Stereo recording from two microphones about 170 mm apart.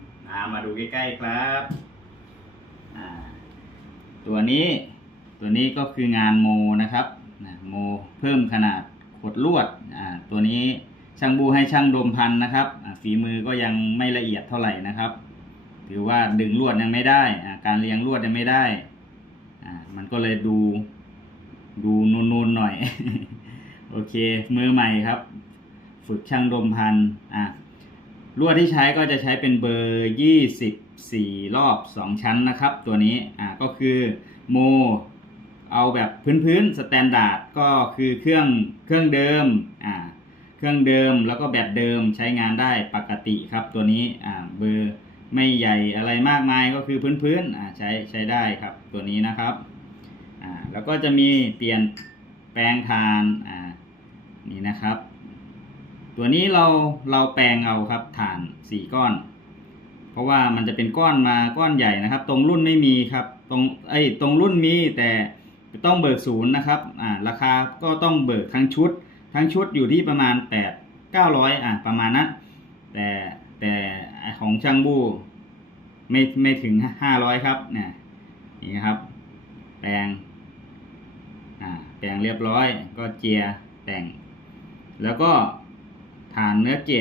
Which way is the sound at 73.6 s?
60° left (ahead or behind).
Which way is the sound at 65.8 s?
60° left (ahead or behind).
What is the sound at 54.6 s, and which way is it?
Speech, 60° left (ahead or behind).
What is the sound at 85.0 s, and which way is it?
Speech, 65° left (ahead or behind).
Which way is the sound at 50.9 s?
55° left (ahead or behind).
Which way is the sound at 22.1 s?
50° left (ahead or behind).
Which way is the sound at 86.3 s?
65° left (ahead or behind).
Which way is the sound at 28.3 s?
50° left (ahead or behind).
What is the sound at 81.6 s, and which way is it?
Speech, 65° left (ahead or behind).